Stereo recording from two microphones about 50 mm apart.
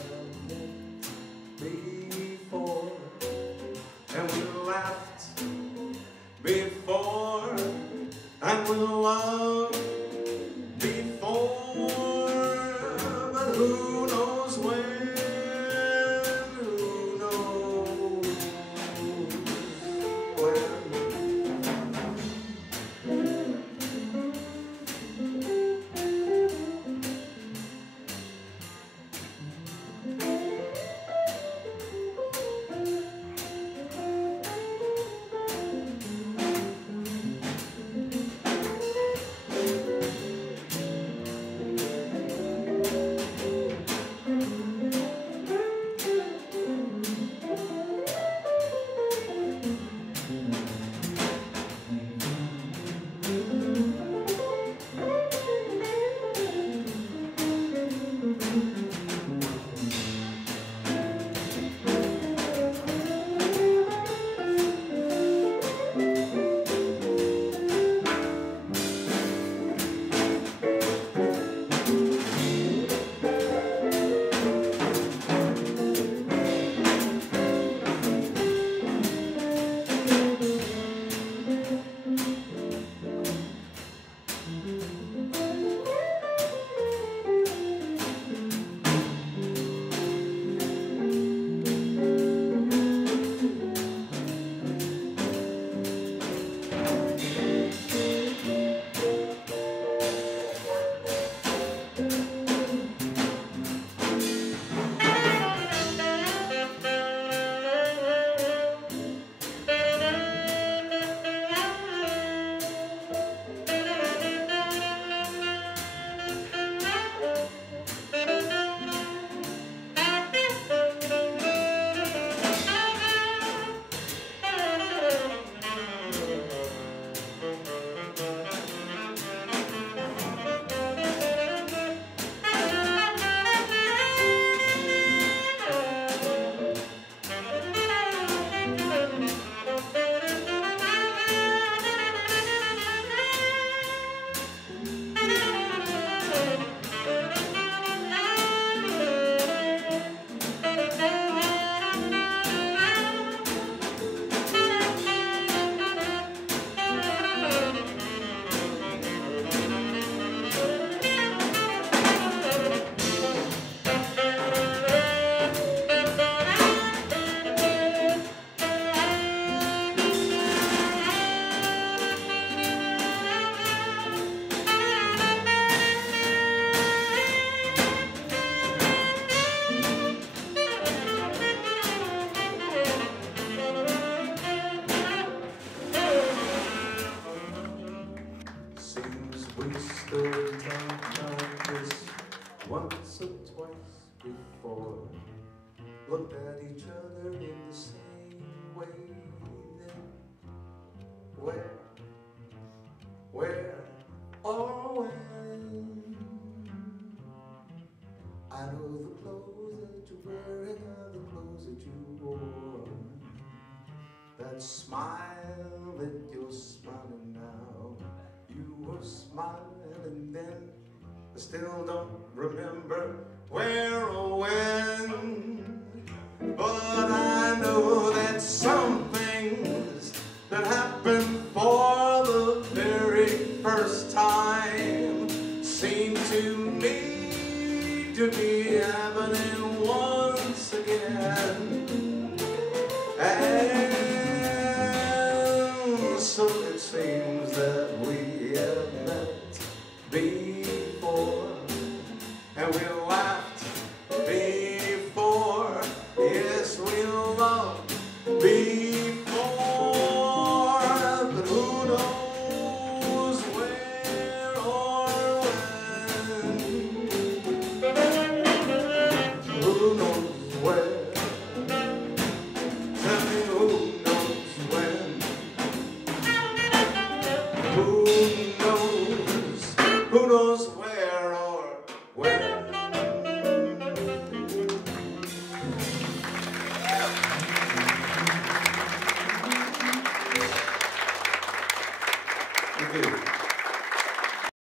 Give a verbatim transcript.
before, and we laughed before, and we loved before, but who knows when, who knows when. Once or twice before, looked at each other in the same way. Then where, where, or when? I know the clothes that you're wearing are the clothes that you wore. That smile that you're smiling now, you were smiling then. I still don't remember where or when, but I know that some things that happen for the very first time seem to me to be happening once again. And so it seems that we have met before, and we laughed before, yes, we loved before, but who knows where or when? Who knows where? Tell me, who knows when? Who knows? Who knows where or when? Thank you.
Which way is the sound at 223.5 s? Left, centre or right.
Centre.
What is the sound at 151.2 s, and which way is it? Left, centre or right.
Music, centre.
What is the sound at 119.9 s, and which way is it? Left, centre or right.
Saxophone, centre.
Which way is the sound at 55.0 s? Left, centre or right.
Centre.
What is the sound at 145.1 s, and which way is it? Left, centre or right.
Music, centre.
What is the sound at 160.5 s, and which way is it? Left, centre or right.
Music, centre.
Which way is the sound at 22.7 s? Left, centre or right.
Centre.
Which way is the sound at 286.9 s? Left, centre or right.
Centre.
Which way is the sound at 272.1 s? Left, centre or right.
Centre.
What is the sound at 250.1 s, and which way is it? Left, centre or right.
Music, centre.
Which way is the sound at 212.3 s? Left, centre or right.
Centre.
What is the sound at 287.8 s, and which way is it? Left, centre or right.
Applause, centre.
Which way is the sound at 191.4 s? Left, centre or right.
Centre.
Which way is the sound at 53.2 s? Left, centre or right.
Centre.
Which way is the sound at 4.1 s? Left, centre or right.
Centre.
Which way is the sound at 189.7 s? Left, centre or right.
Centre.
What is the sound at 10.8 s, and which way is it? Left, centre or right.
Music, centre.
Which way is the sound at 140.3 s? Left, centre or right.
Centre.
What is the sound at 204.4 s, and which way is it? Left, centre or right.
Music, centre.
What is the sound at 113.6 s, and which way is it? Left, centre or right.
Music, centre.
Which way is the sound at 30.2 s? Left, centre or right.
Centre.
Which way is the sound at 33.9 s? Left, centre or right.
Centre.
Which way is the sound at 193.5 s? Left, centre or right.
Centre.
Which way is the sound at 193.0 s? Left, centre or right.
Centre.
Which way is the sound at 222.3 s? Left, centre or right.
Centre.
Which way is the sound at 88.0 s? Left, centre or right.
Centre.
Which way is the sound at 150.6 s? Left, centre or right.
Centre.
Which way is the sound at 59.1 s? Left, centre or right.
Centre.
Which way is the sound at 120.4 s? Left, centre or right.
Centre.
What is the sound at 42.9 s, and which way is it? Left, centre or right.
Music, centre.